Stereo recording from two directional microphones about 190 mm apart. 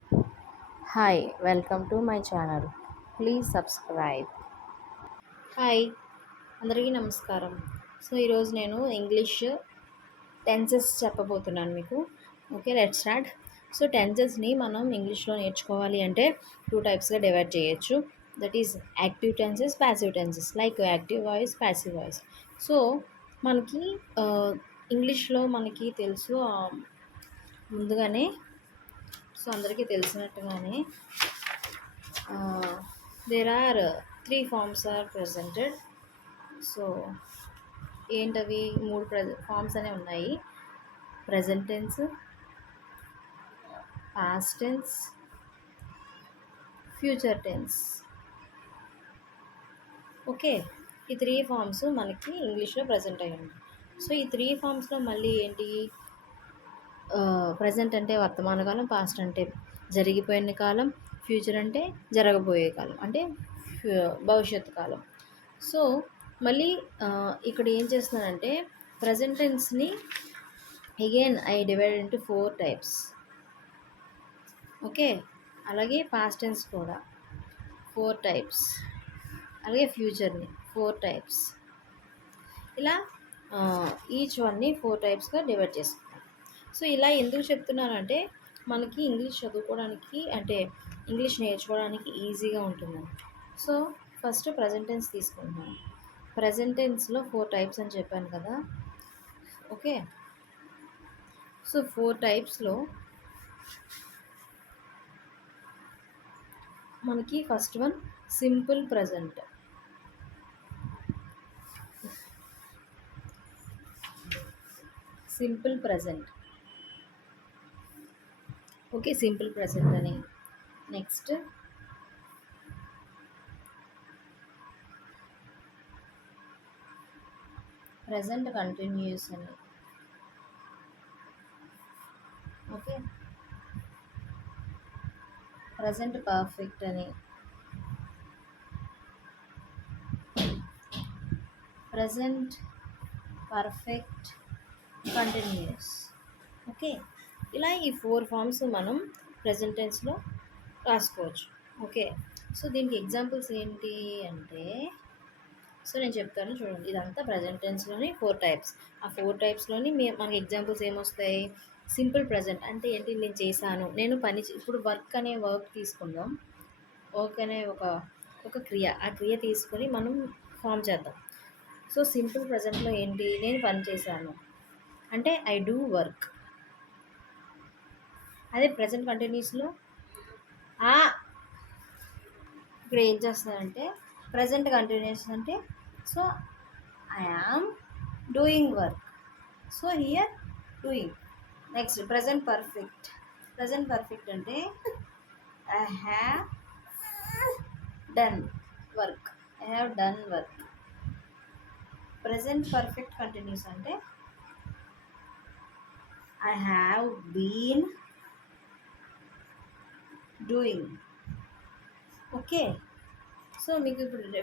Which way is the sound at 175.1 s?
40° left (ahead or behind).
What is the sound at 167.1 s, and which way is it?
A woman's voice, 35° left (ahead or behind).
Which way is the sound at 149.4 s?
55° left (ahead or behind).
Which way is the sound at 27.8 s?
45° left (ahead or behind).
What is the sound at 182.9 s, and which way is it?
A woman's voice, 60° left (ahead or behind).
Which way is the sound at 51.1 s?
45° left (ahead or behind).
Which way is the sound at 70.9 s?
55° left (ahead or behind).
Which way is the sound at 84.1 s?
55° left (ahead or behind).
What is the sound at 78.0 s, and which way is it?
Speech, 55° left (ahead or behind).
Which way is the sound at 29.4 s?
40° left (ahead or behind).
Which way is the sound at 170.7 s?
55° left (ahead or behind).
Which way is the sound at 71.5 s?
55° left (ahead or behind).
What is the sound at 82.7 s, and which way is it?
Speech, 55° left (ahead or behind).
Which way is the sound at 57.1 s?
45° left (ahead or behind).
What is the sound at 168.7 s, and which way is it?
Speech, 55° left (ahead or behind).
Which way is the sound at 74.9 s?
55° left (ahead or behind).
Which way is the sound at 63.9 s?
50° left (ahead or behind).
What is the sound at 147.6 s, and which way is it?
A woman's voice, 55° left (ahead or behind).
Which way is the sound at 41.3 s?
45° left (ahead or behind).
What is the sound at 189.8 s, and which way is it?
A woman's voice, 50° left (ahead or behind).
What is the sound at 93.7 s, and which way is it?
Speech, 55° left (ahead or behind).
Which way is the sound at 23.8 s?
40° left (ahead or behind).